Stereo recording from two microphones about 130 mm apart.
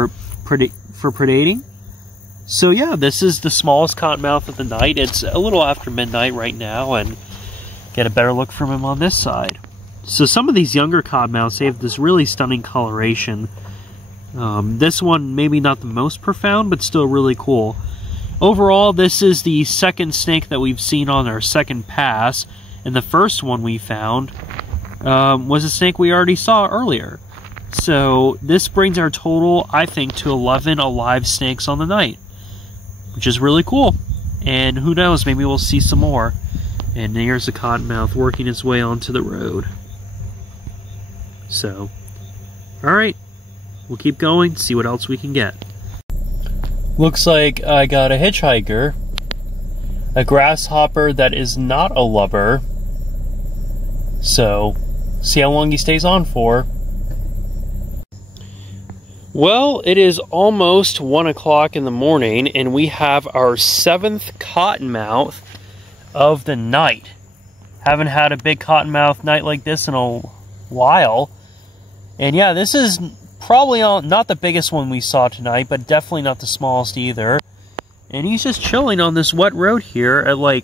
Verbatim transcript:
for predating. So yeah, this is the smallest cottonmouth of the night. It's a little after midnight right now, and get a better look from him on this side. So some of these younger cottonmouths, they have this really stunning coloration. Um, this one, maybe not the most profound, but still really cool. Overall, this is the second snake that we've seen on our second pass, and the first one we found um, was a snake we already saw earlier. So this brings our total, I think, to eleven alive snakes on the night, which is really cool. And who knows, maybe we'll see some more. And here's the cottonmouth working its way onto the road. So, alright, we'll keep going, see what else we can get. Looks like I got a hitchhiker, a grasshopper that is not a lubber. So, see how long he stays on for. Well, it is almost one o'clock in the morning, and we have our seventh cottonmouth of the night. Haven't had a big cottonmouth night like this in a while. And yeah, this is probably not the biggest one we saw tonight, but definitely not the smallest either. And he's just chilling on this wet road here at like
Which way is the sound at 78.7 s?
5° left (ahead or behind).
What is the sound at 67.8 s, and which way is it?
Speech, 10° left (ahead or behind).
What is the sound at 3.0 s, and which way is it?
Speech, 5° left (ahead or behind).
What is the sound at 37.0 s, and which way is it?
Speech, centre (ahead or behind).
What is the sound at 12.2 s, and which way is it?
Speech, 10° left (ahead or behind).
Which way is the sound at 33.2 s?
Centre (ahead or behind).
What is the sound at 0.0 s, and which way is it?
Speech, 25° right (ahead or behind).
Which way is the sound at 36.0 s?
20° right (ahead or behind).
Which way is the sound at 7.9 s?
15° left (ahead or behind).